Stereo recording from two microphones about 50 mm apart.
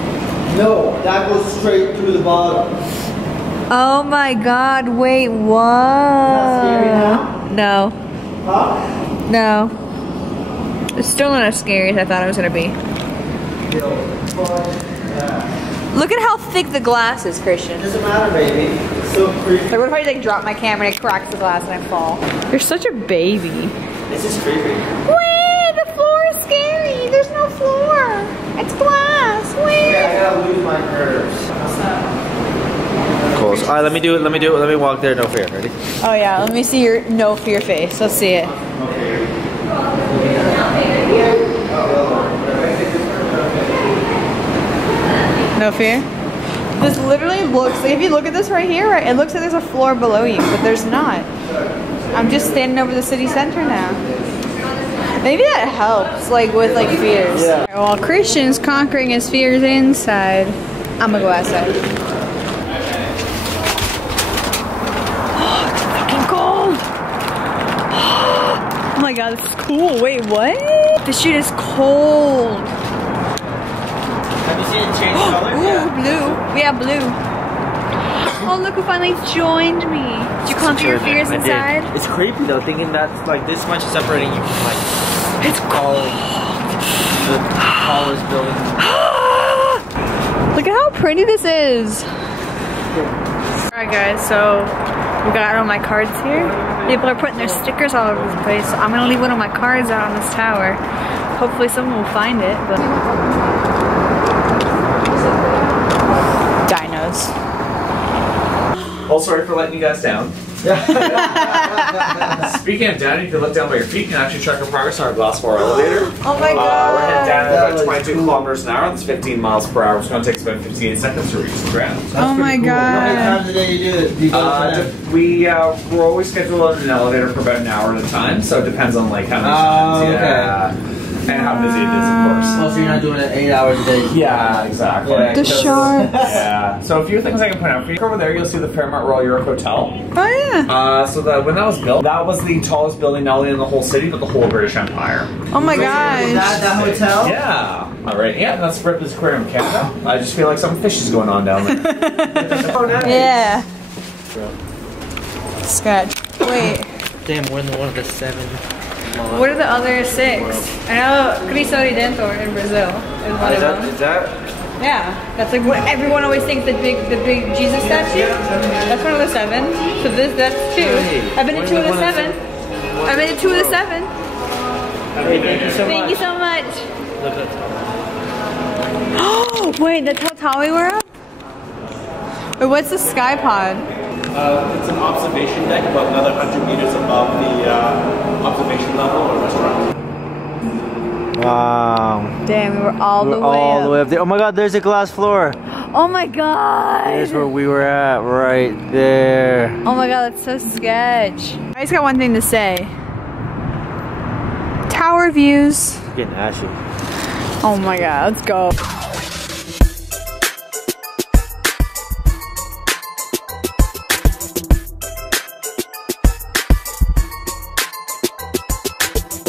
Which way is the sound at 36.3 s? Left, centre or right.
Right.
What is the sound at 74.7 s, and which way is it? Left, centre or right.
Speech, left.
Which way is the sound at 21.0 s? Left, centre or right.
Left.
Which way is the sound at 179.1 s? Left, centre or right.
Left.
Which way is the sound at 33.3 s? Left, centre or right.
Centre.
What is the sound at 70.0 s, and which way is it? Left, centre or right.
Speech, left.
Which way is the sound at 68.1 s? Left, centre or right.
Left.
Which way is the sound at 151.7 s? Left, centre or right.
Centre.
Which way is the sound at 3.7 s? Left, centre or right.
Centre.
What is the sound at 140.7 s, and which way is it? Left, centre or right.
A man's voice, left.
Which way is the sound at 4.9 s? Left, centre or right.
Centre.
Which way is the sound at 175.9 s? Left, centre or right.
Left.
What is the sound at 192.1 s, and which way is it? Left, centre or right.
Speech, centre.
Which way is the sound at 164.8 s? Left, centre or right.
Centre.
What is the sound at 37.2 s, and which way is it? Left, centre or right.
Speech, centre.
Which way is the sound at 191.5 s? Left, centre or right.
Centre.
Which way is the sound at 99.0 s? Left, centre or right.
Centre.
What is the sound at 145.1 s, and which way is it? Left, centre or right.
Speech, centre.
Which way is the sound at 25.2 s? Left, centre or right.
Right.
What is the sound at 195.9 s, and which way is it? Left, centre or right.
Speech, left.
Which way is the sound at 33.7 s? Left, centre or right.
Centre.